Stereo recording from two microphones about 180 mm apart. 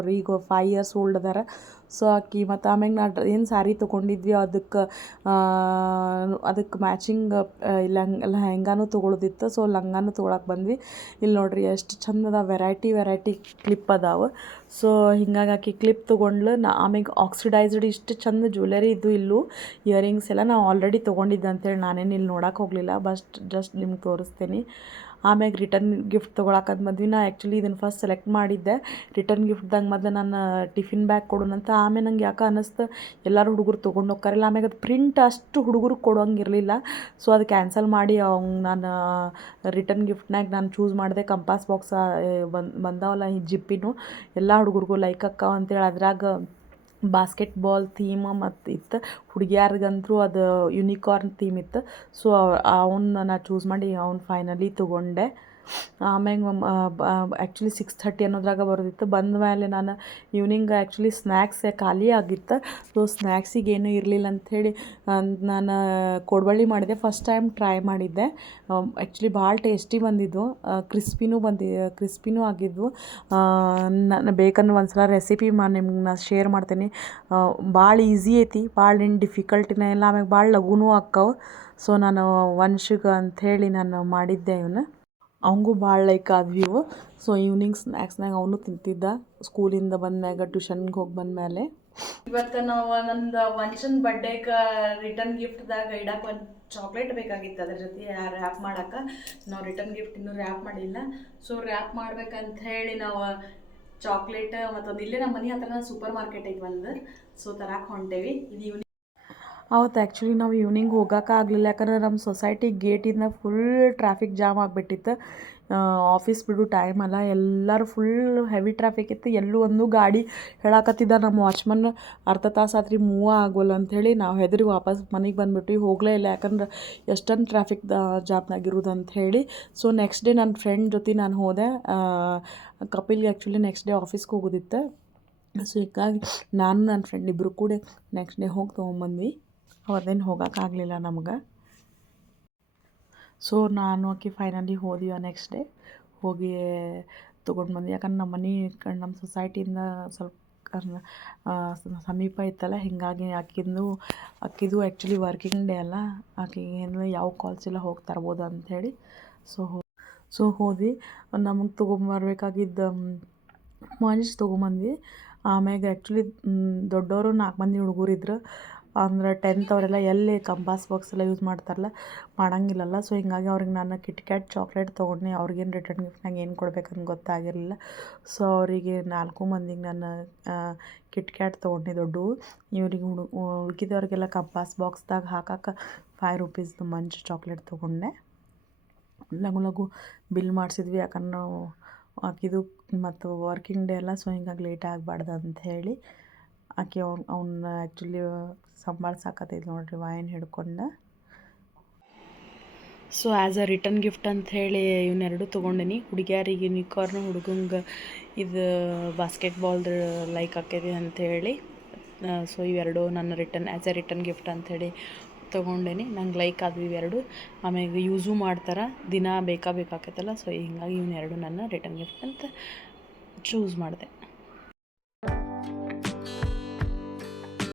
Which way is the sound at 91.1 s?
25° right (ahead or behind).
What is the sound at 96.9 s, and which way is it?
Speech, 5° left (ahead or behind).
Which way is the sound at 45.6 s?
20° right (ahead or behind).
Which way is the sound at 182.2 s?
20° right (ahead or behind).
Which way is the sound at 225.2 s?
Centre (ahead or behind).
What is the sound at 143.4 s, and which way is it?
Speech, 20° right (ahead or behind).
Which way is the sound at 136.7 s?
25° right (ahead or behind).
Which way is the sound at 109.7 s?
25° right (ahead or behind).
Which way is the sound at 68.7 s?
25° right (ahead or behind).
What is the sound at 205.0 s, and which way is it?
Speech, 5° left (ahead or behind).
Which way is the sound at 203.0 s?
10° left (ahead or behind).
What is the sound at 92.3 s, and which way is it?
A woman's voice, 10° left (ahead or behind).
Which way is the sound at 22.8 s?
25° right (ahead or behind).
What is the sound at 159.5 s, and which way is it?
Speech, 20° right (ahead or behind).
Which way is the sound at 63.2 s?
30° right (ahead or behind).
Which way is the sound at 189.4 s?
25° right (ahead or behind).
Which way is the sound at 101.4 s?
Centre (ahead or behind).